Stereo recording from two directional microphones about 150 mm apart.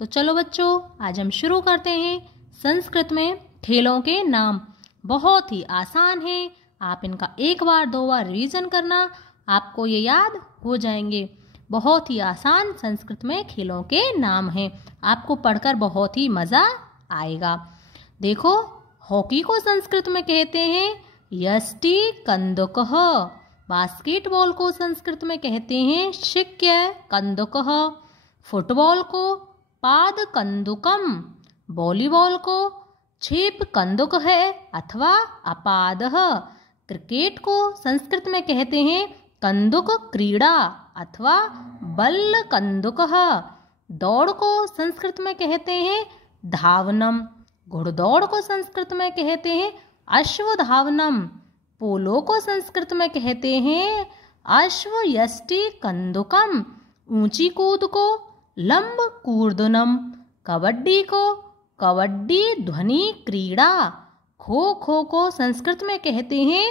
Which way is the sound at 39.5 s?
20° left (ahead or behind).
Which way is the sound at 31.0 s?
20° left (ahead or behind).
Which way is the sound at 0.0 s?
35° left (ahead or behind).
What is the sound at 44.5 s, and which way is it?
A woman's voice, 25° left (ahead or behind).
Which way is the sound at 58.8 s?
25° left (ahead or behind).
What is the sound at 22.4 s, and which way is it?
A woman's voice, 30° left (ahead or behind).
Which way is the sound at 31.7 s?
35° left (ahead or behind).